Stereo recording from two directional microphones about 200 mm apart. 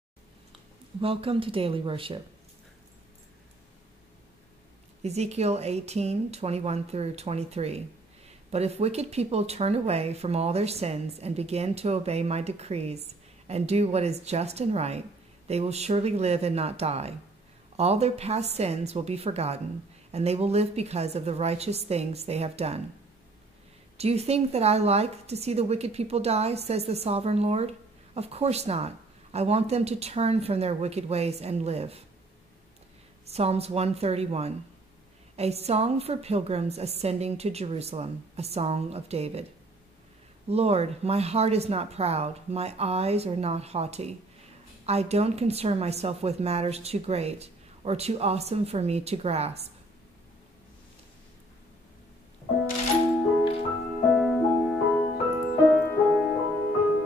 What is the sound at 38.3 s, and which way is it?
Speech, 30° right (ahead or behind).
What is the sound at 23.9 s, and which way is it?
Speech, 30° right (ahead or behind).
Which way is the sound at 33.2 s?
30° right (ahead or behind).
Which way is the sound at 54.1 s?
Centre (ahead or behind).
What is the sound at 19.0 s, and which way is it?
Speech, 30° right (ahead or behind).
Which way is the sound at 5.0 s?
35° right (ahead or behind).